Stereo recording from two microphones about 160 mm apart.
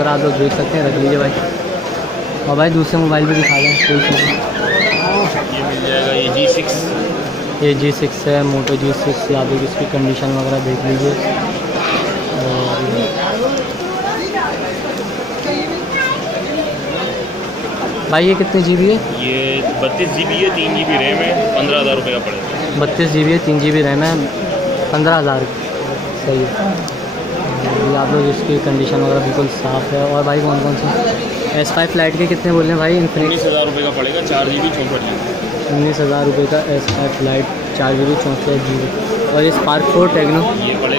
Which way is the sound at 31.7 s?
20° left (ahead or behind).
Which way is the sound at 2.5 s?
15° left (ahead or behind).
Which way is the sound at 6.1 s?
10° left (ahead or behind).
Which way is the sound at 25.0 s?
20° left (ahead or behind).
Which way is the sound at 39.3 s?
20° left (ahead or behind).